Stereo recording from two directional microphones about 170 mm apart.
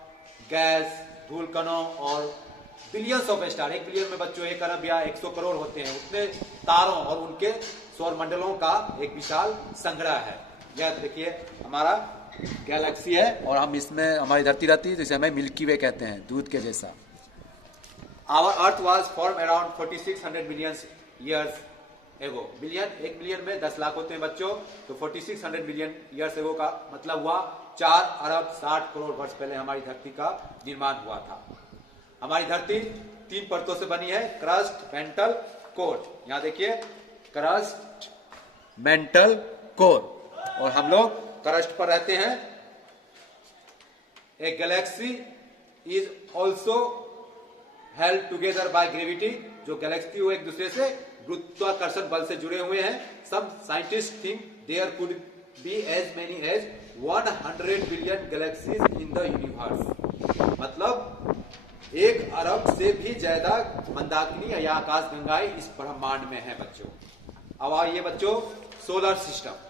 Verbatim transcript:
Gas, धूल कणों और बिलियंस ऑफ स्टार, एक बिलियन में बच्चों एक अरब या एक सौ करोड़ होते हैं, उतने तारों और उनके सौर मंडलों का एक विशाल संग्रह है। यह देखिए हमारा गैलेक्सी है और हम इसमें हमारी धरती रहती है, जिसे हमें मिल्की वे कहते हैं, दूध के जैसा। Our earth was form around forty six hundred million years ago. Billion, एक बिलियन में दस लाख होते हैं बच्चों, तो forty six hundred million years ago का मतलब हुआ चार अरब साठ करोड़ वर्ष पहले हमारी धरती का निर्माण हुआ था। हमारी धरती तीन परतों से बनी है, क्रस्ट, मेंटल, कोर। यहाँ देखिए क्रस्ट, मेंटल, कोर, और हम लोग क्रस्ट पर रहते हैं। ए Galaxy is also held together by gravity, जो गैलेक्सी वो एक दूसरे से गुरुत्वाकर्षण बल से जुड़े हुए हैं। सम scientist think there could be as many as hundred billion galaxies in the universe. मतलब एक अरब से भी ज्यादा मंदाकिनी या आकाश गंगाएं इस ब्रह्मांड में है बच्चों। अब आइए बच्चों सोलर सिस्टम।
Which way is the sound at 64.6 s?
15° right (ahead or behind).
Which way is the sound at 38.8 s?
60° left (ahead or behind).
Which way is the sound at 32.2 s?
15° right (ahead or behind).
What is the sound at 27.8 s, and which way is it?
A man's voice, 10° right (ahead or behind).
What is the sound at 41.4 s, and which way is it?
A man's voice, 15° right (ahead or behind).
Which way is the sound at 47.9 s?
10° right (ahead or behind).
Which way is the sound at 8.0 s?
10° right (ahead or behind).